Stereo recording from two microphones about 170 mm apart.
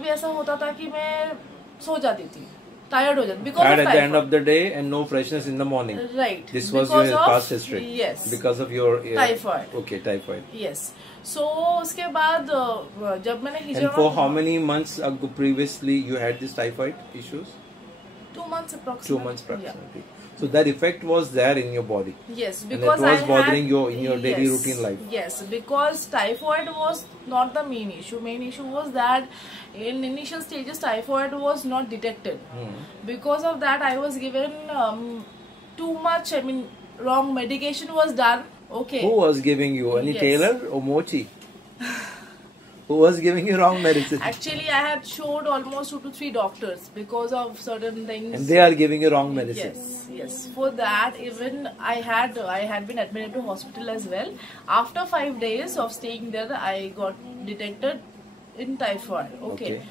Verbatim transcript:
भी ऐसा होता था कि मैं सो जाती थी, टायर्ड हो जाती, because at the end of the day and no freshness in the morning. Right. This was your past history. Yes. Because of your uh, typhoid. Okay, typhoid. Yes. So उसके बाद जब मैंने हिजरा. And for how many months ago previously you had this typhoid issues? Two months approximately. Two months approximately. Yeah. So that effect was there in your body. Yes, because and it was I bothering had, you in your daily yes, routine life. Yes, because typhoid was not the main issue. Main issue was that in initial stages typhoid was not detected. Hmm. Because of that, I was given um, too much. I mean, wrong medication was done. Okay. Who was giving you? Any yes. tailor or mochi? Who was giving you wrong medicine? Actually, I had showed almost two to three doctors because of certain things. And they are giving you wrong medicine. Yes, yes. For that, even I had I had been admitted to hospital as well. After five days of staying there, I got detected in typhoid. Okay. okay.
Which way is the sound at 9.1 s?
Centre (ahead or behind).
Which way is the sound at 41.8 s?
Centre (ahead or behind).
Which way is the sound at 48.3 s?
15° right (ahead or behind).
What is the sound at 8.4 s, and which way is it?
Speech, 10° right (ahead or behind).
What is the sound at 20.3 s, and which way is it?
Speech, 15° right (ahead or behind).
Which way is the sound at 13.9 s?
15° right (ahead or behind).